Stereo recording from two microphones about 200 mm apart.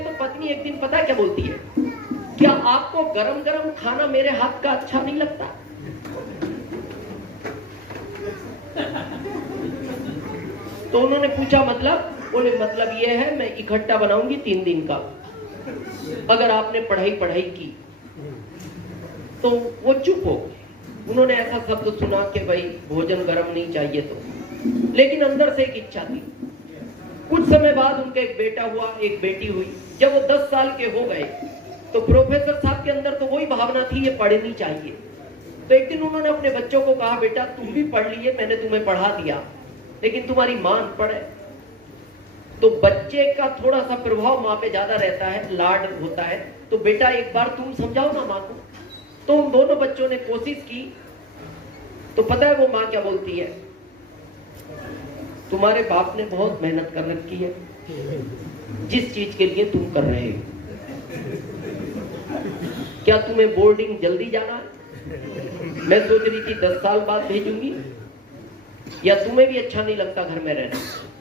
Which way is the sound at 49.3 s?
35° right (ahead or behind).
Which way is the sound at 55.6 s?
35° right (ahead or behind).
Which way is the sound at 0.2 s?
35° right (ahead or behind).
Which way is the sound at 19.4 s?
35° right (ahead or behind).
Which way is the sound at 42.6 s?
35° right (ahead or behind).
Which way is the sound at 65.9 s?
35° right (ahead or behind).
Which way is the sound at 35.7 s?
35° right (ahead or behind).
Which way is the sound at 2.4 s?
35° right (ahead or behind).